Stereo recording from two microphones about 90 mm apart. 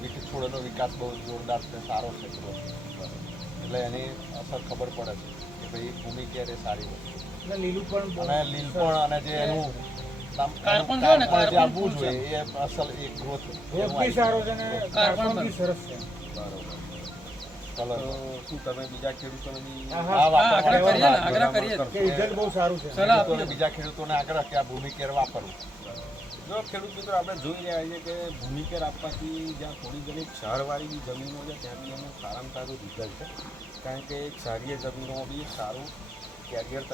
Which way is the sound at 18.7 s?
30° left (ahead or behind).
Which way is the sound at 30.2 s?
10° left (ahead or behind).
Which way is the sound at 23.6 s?
20° right (ahead or behind).